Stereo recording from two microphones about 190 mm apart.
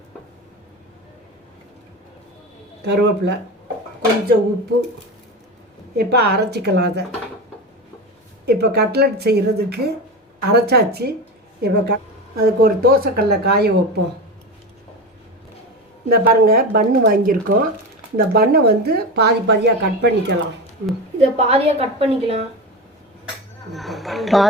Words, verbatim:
கருவேப்பிலை, கொஞ்சம் உப்பு. இப்போ அரைச்சிக்கலாம் அதை. இப்போ கட்லட் செய்கிறதுக்கு அரைச்சாச்சு. இப்போ க அதுக்கு ஒரு தோசைக்கல்லை காய வைப்போம். இந்த பாருங்கள், பன்னு வாங்கியிருக்கோம். இந்த பண்ணை வந்து பாதி பாதியாக கட் பண்ணிக்கலாம். இதை பாதியாக கட் பண்ணிக்கலாம்.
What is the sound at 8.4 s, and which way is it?
A woman's voice, 60° right (ahead or behind).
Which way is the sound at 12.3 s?
50° right (ahead or behind).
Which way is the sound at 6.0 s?
55° right (ahead or behind).